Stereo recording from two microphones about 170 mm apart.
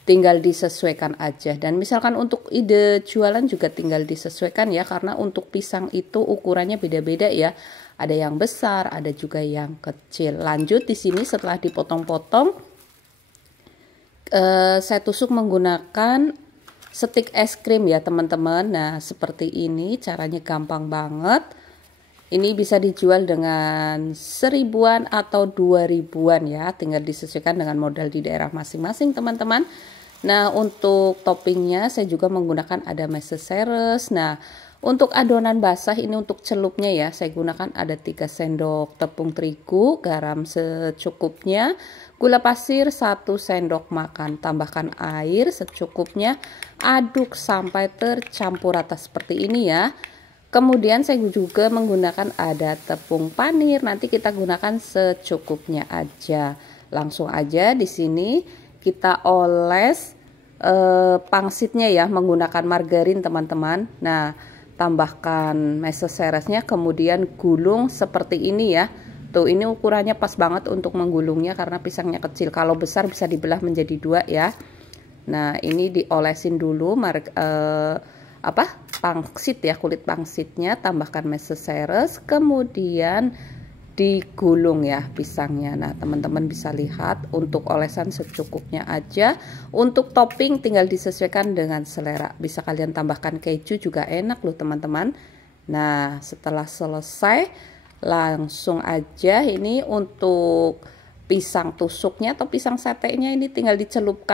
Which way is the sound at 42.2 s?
20° left (ahead or behind).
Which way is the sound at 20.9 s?
25° left (ahead or behind).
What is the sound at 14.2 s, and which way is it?
A woman's voice, 25° left (ahead or behind).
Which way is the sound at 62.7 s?
15° left (ahead or behind).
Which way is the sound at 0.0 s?
25° left (ahead or behind).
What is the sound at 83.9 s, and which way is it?
A woman's voice, 20° left (ahead or behind).